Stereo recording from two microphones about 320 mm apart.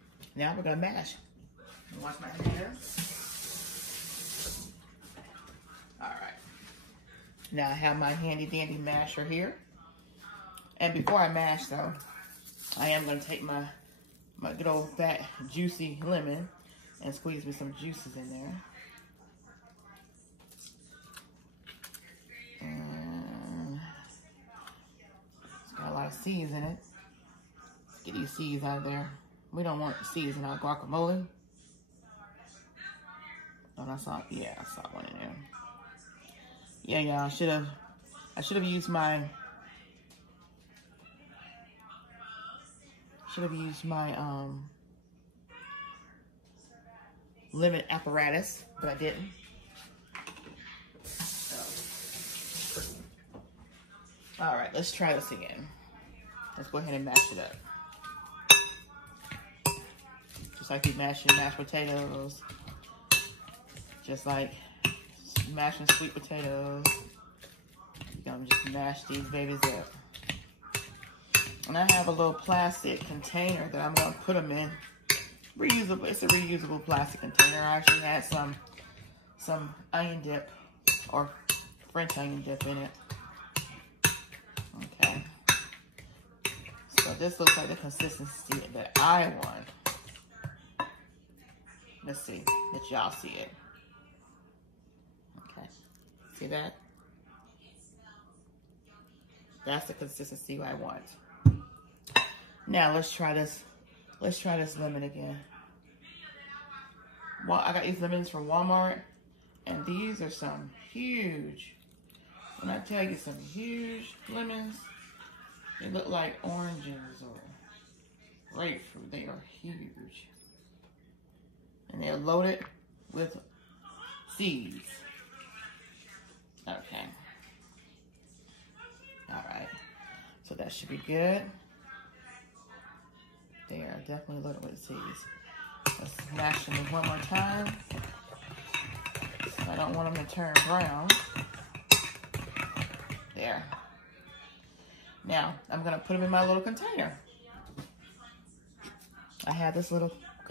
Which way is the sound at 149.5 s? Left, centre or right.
Left.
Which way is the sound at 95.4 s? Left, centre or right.
Left.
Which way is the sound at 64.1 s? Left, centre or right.
Left.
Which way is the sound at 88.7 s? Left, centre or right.
Centre.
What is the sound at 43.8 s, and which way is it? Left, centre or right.
Speech, centre.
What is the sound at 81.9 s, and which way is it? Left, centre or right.
Cutlery, centre.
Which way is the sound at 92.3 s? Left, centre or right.
Left.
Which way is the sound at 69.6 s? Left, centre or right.
Centre.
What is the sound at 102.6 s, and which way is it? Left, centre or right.
A woman's voice, left.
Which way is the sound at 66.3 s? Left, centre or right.
Centre.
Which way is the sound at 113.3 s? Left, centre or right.
Left.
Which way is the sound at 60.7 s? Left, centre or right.
Centre.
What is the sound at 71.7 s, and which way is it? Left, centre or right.
Speech, centre.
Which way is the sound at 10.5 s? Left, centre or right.
Left.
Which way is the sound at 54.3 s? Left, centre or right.
Left.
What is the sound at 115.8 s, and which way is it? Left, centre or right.
Speech, centre.